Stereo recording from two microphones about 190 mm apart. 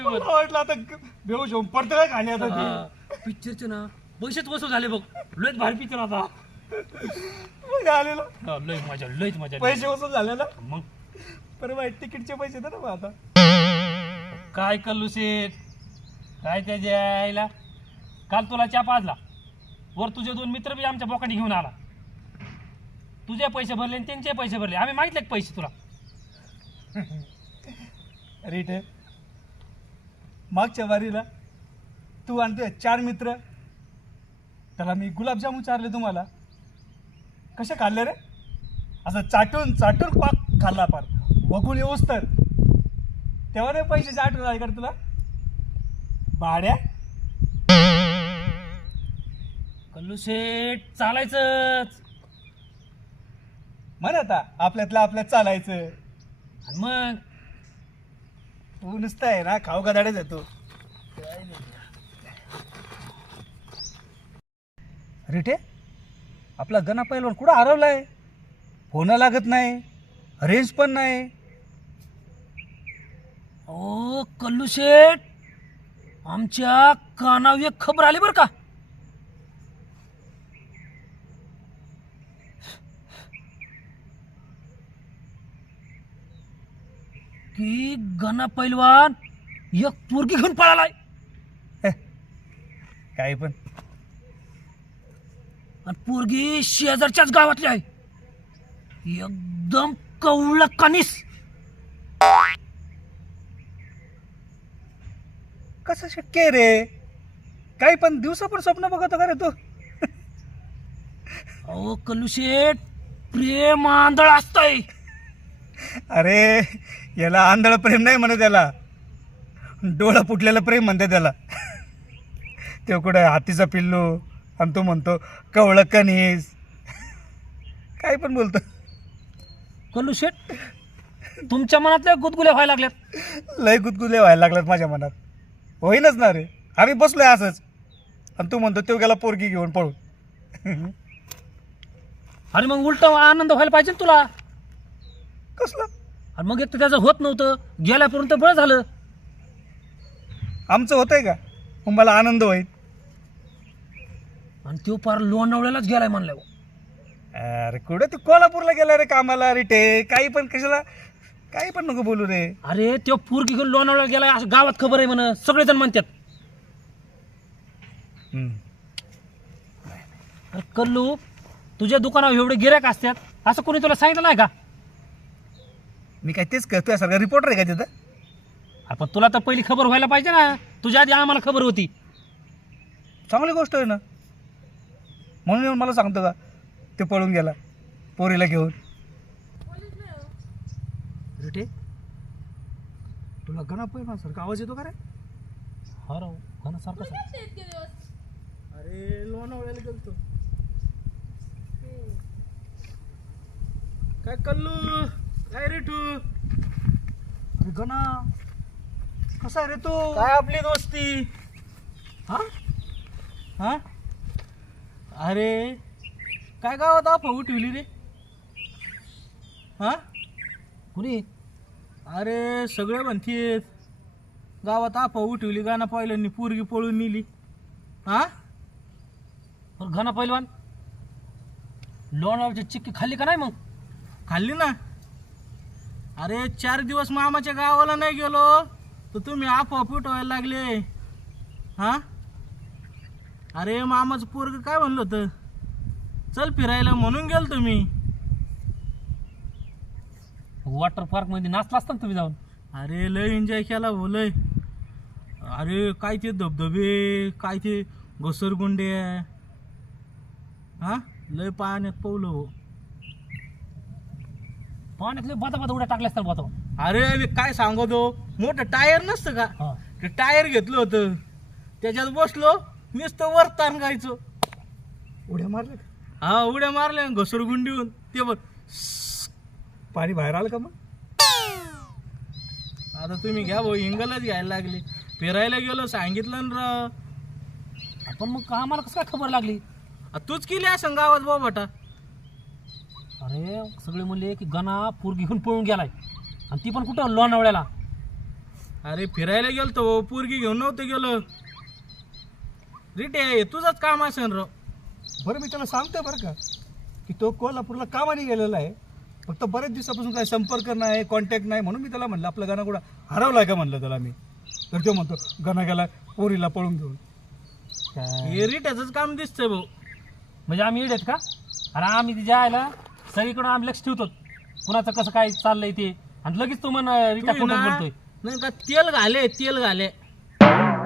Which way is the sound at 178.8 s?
20° left (ahead or behind).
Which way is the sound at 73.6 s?
5° left (ahead or behind).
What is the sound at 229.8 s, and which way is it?
Speech, 5° left (ahead or behind).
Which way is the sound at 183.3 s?
15° left (ahead or behind).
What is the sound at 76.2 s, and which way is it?
Speech, 5° left (ahead or behind).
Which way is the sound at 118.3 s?
Centre (ahead or behind).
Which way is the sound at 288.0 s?
5° left (ahead or behind).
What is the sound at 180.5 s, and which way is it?
A man's voice, 25° left (ahead or behind).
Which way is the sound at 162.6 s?
25° left (ahead or behind).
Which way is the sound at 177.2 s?
Centre (ahead or behind).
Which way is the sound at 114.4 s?
25° left (ahead or behind).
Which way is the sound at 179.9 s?
10° left (ahead or behind).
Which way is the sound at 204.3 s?
20° right (ahead or behind).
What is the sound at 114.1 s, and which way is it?
Speech, 10° left (ahead or behind).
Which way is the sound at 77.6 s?
30° left (ahead or behind).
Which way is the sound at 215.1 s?
Centre (ahead or behind).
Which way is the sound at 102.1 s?
Centre (ahead or behind).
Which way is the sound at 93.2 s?
5° left (ahead or behind).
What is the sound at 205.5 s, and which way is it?
Speech, 15° right (ahead or behind).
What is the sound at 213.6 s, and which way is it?
Speech, 5° right (ahead or behind).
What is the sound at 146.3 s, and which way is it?
A man's voice, 25° left (ahead or behind).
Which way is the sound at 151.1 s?
Centre (ahead or behind).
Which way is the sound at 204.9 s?
5° left (ahead or behind).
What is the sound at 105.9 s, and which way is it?
Speech, 5° right (ahead or behind).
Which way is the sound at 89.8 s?
5° left (ahead or behind).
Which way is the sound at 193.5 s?
5° left (ahead or behind).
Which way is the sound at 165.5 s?
30° left (ahead or behind).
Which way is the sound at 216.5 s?
Centre (ahead or behind).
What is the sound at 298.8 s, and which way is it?
Speech, centre (ahead or behind).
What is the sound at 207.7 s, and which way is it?
Speech, 5° left (ahead or behind).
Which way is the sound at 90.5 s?
20° left (ahead or behind).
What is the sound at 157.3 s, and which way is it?
A man's voice, 10° left (ahead or behind).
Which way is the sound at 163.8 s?
30° left (ahead or behind).